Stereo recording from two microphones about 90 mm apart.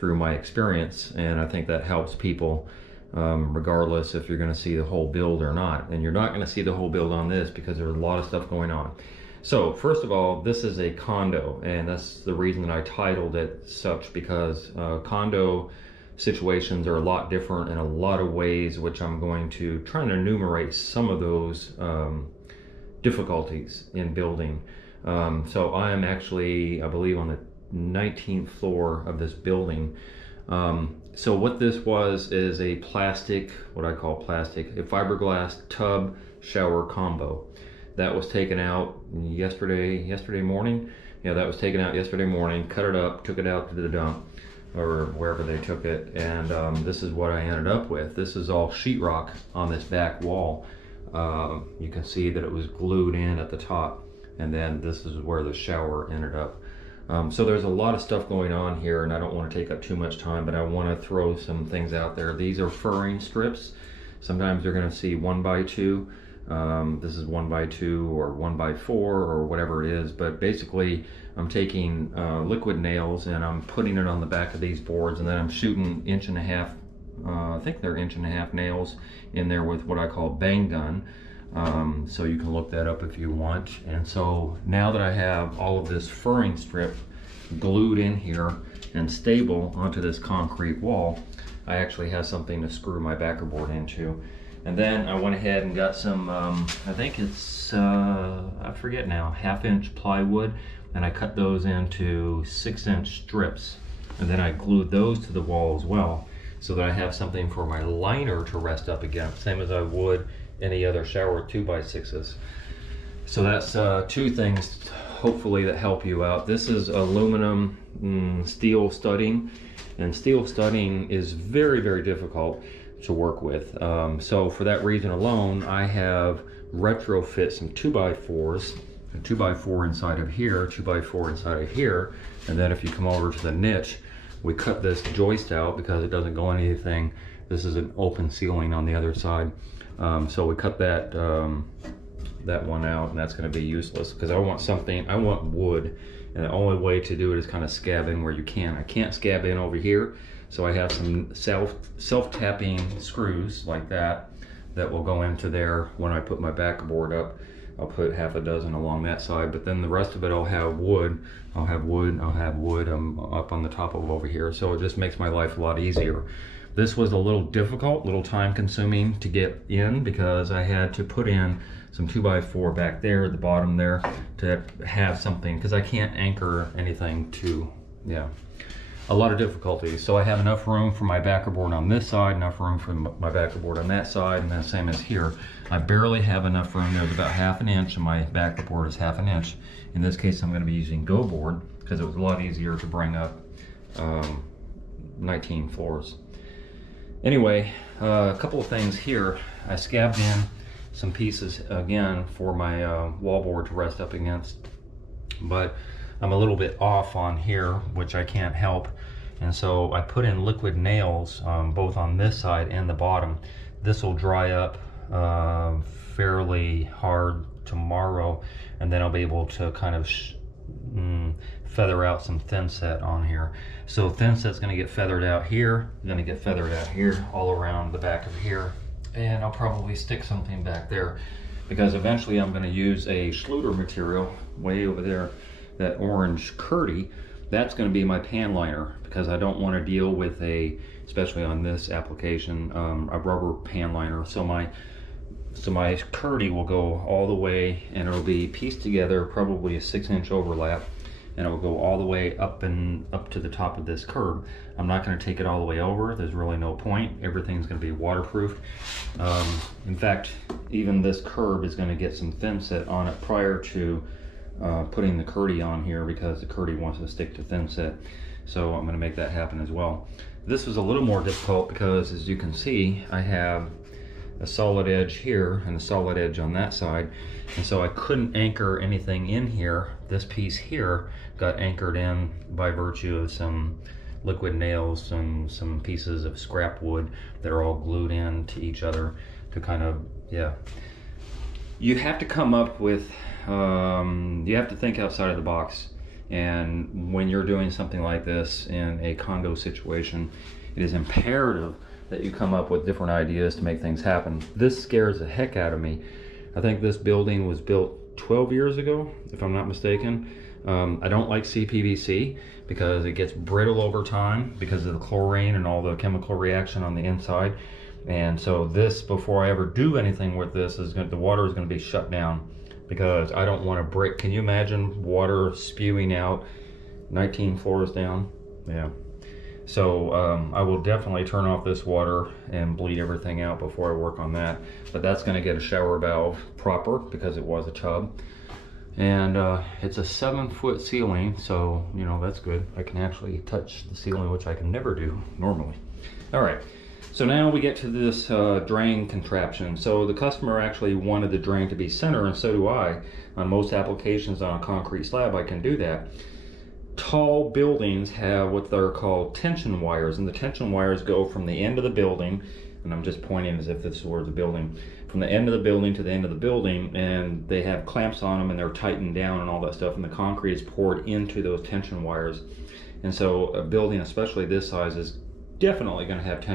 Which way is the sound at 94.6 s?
20° left (ahead or behind).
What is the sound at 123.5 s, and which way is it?
Speech, 25° left (ahead or behind).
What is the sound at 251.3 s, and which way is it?
Speech, 25° left (ahead or behind).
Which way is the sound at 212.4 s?
20° left (ahead or behind).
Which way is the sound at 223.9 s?
15° left (ahead or behind).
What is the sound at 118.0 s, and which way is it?
Speech, 20° left (ahead or behind).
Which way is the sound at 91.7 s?
25° left (ahead or behind).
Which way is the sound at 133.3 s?
25° left (ahead or behind).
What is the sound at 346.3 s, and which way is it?
Speech, 20° left (ahead or behind).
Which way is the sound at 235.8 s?
20° left (ahead or behind).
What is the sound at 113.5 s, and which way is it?
Speech, 20° left (ahead or behind).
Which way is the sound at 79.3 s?
20° left (ahead or behind).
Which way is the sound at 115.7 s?
25° left (ahead or behind).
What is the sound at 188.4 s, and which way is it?
Speech, 20° left (ahead or behind).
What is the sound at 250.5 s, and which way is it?
Speech, 5° left (ahead or behind).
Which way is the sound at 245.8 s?
20° left (ahead or behind).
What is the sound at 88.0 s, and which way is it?
Speech, 15° left (ahead or behind).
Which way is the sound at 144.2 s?
25° left (ahead or behind).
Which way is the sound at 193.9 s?
10° left (ahead or behind).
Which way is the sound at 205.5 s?
20° left (ahead or behind).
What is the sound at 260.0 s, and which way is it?
Speech, 20° left (ahead or behind).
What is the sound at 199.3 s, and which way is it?
Speech, 25° left (ahead or behind).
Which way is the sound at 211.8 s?
10° left (ahead or behind).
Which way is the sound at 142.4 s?
20° left (ahead or behind).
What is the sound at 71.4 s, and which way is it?
Speech, 25° left (ahead or behind).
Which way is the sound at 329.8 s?
20° left (ahead or behind).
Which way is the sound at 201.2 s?
20° left (ahead or behind).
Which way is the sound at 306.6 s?
25° left (ahead or behind).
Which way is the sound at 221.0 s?
20° left (ahead or behind).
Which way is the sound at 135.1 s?
25° left (ahead or behind).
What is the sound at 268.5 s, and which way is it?
Speech, 20° left (ahead or behind).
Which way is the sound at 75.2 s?
20° left (ahead or behind).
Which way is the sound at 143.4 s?
10° left (ahead or behind).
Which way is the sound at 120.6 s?
20° left (ahead or behind).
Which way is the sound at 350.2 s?
20° left (ahead or behind).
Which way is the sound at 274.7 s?
15° left (ahead or behind).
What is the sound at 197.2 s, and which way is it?
Speech, 25° left (ahead or behind).